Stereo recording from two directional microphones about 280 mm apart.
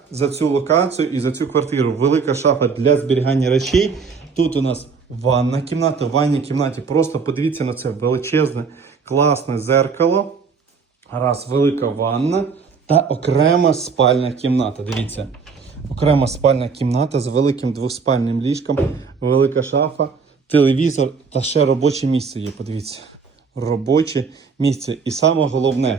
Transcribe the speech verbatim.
за цю локацію і за цю квартиру. Велика шафа для зберігання речей. Тут у нас ванна кімната. В ванній кімнаті просто подивіться на це величезне, класне зеркало. Раз, велика ванна та окрема спальна кімната. Дивіться, окрема спальна кімната з великим двоспальним ліжком, велика шафа, телевізор та ще робоче місце є. Подивіться, робоче місце. І саме головне,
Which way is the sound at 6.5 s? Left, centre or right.
Centre.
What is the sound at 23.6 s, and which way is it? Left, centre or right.
Speech, right.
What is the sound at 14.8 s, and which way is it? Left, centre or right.
Speech, centre.